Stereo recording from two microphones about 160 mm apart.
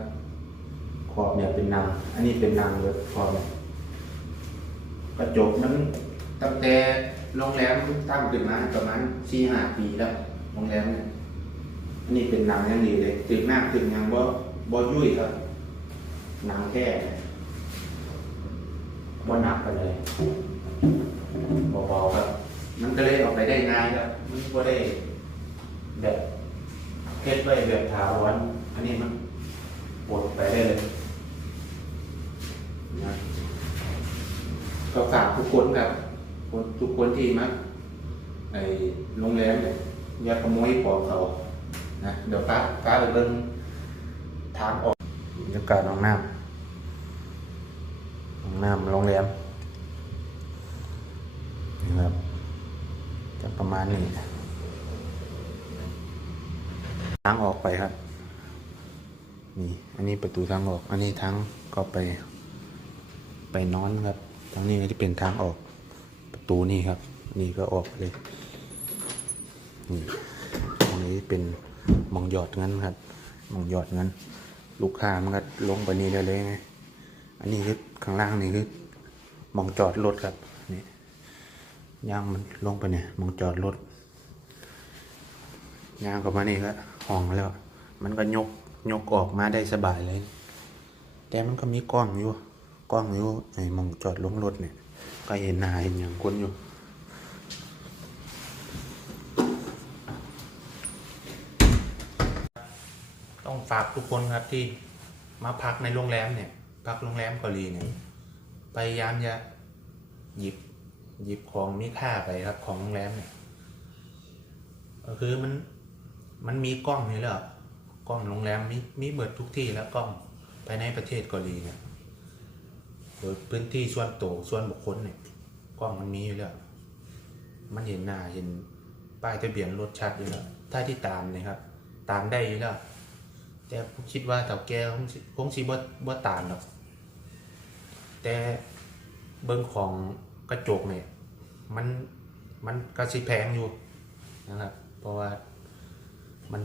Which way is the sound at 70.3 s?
25° right (ahead or behind).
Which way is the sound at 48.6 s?
20° right (ahead or behind).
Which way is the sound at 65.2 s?
20° right (ahead or behind).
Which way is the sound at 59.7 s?
10° right (ahead or behind).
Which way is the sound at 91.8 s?
20° right (ahead or behind).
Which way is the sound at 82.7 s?
5° right (ahead or behind).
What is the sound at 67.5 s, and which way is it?
Speech, 15° right (ahead or behind).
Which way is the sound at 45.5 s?
20° right (ahead or behind).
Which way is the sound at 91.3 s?
40° right (ahead or behind).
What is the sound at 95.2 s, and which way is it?
Speech, centre (ahead or behind).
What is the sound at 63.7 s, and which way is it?
A man's voice, 45° right (ahead or behind).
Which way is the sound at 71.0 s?
20° right (ahead or behind).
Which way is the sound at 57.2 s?
20° right (ahead or behind).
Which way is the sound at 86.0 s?
10° right (ahead or behind).